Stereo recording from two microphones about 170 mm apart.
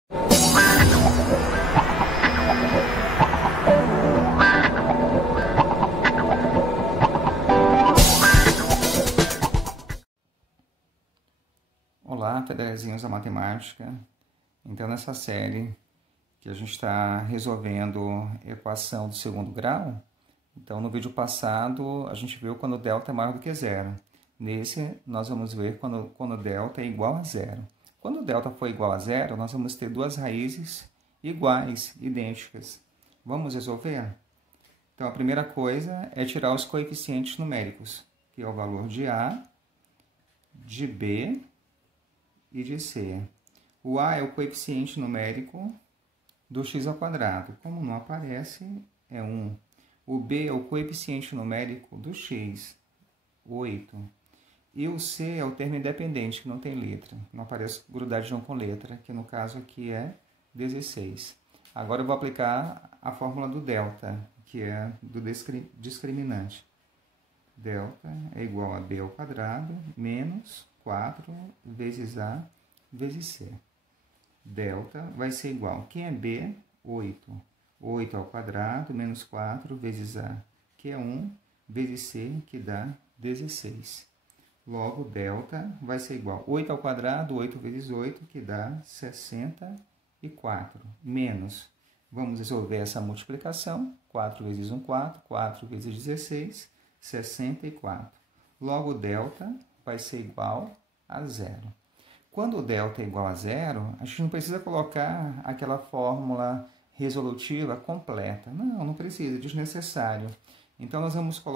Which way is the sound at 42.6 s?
45° right (ahead or behind).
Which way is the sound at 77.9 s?
50° right (ahead or behind).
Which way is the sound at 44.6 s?
45° right (ahead or behind).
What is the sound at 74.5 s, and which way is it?
Speech, 50° right (ahead or behind).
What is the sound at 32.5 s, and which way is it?
Speech, 40° right (ahead or behind).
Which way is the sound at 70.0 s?
60° right (ahead or behind).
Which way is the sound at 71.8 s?
55° right (ahead or behind).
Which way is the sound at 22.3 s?
35° right (ahead or behind).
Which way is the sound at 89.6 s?
40° right (ahead or behind).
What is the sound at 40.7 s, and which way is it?
Speech, 45° right (ahead or behind).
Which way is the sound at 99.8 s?
30° right (ahead or behind).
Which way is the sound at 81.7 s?
50° right (ahead or behind).